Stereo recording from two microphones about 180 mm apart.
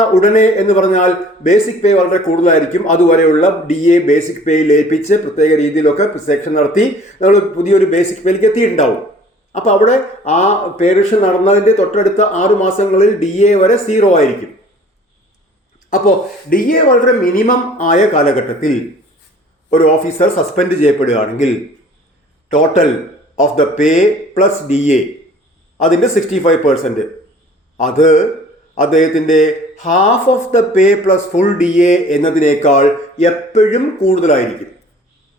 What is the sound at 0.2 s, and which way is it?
A man's voice, 40° left (ahead or behind).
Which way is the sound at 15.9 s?
50° left (ahead or behind).